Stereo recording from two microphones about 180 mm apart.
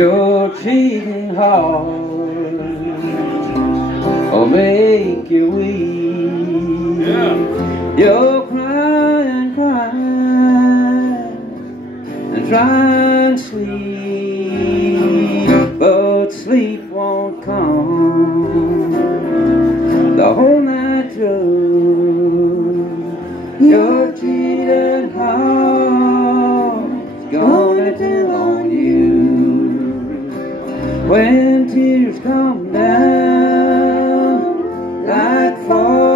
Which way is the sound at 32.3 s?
50° left (ahead or behind).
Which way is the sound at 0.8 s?
35° left (ahead or behind).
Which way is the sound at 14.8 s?
50° left (ahead or behind).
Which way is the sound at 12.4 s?
50° left (ahead or behind).